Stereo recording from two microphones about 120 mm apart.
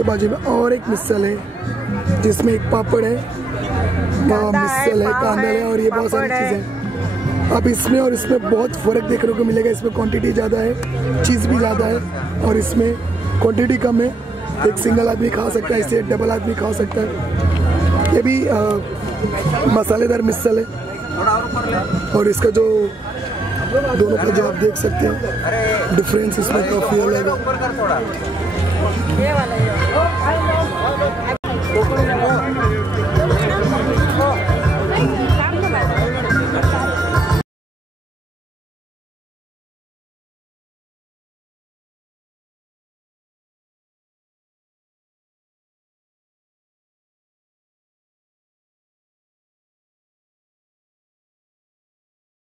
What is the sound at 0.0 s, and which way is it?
Speech, 15° right (ahead or behind).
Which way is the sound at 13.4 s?
20° right (ahead or behind).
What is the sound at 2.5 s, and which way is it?
Speech, 45° right (ahead or behind).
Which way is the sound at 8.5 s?
40° right (ahead or behind).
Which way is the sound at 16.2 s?
30° right (ahead or behind).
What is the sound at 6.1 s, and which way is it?
Speech, 10° right (ahead or behind).